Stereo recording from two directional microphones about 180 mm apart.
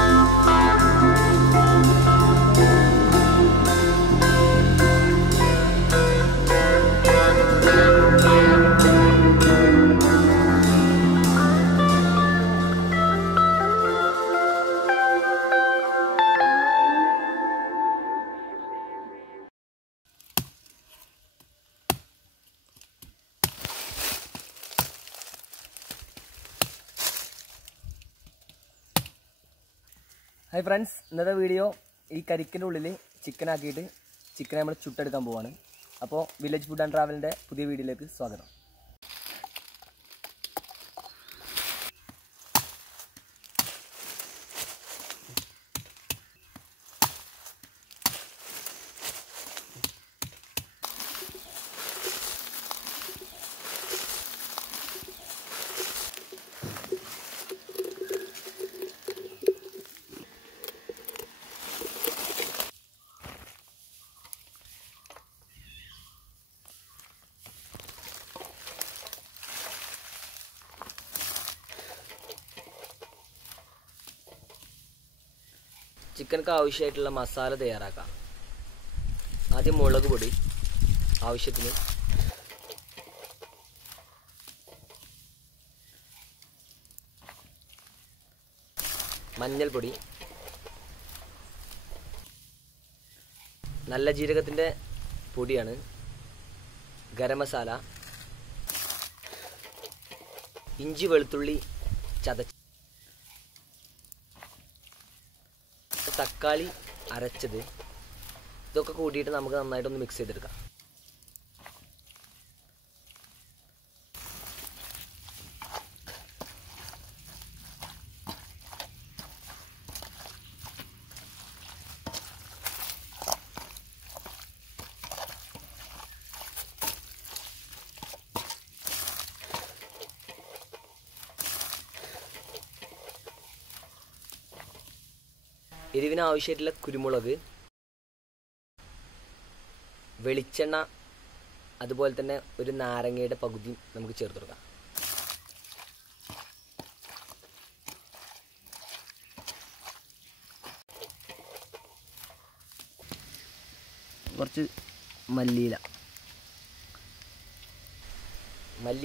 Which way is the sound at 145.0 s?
20° left (ahead or behind).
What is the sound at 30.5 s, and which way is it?
Speech, 10° left (ahead or behind).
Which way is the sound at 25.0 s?
Centre (ahead or behind).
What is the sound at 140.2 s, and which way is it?
Speech, 5° left (ahead or behind).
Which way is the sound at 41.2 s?
10° right (ahead or behind).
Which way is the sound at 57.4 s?
10° left (ahead or behind).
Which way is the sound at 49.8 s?
35° left (ahead or behind).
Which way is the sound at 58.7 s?
10° left (ahead or behind).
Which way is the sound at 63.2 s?
15° left (ahead or behind).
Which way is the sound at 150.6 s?
5° right (ahead or behind).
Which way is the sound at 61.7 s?
35° left (ahead or behind).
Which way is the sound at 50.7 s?
10° left (ahead or behind).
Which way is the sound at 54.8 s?
Centre (ahead or behind).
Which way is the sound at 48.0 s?
Centre (ahead or behind).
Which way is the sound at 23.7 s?
5° left (ahead or behind).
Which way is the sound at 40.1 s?
15° right (ahead or behind).